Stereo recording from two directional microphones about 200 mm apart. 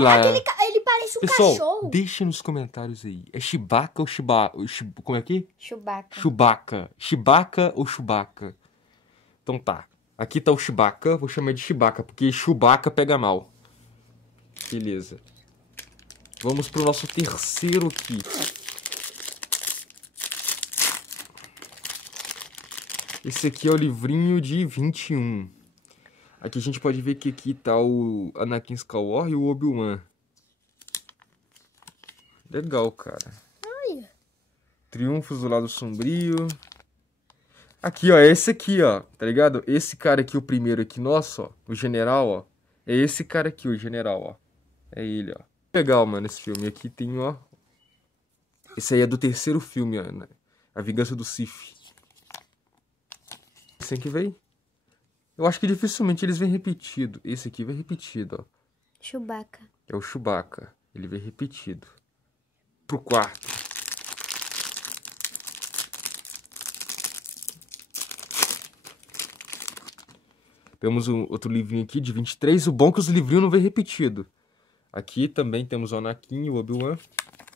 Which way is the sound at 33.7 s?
15° left (ahead or behind).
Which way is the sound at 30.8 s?
10° left (ahead or behind).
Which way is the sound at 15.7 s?
15° left (ahead or behind).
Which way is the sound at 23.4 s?
35° left (ahead or behind).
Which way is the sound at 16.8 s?
30° left (ahead or behind).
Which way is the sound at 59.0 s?
5° left (ahead or behind).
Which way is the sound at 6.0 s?
25° left (ahead or behind).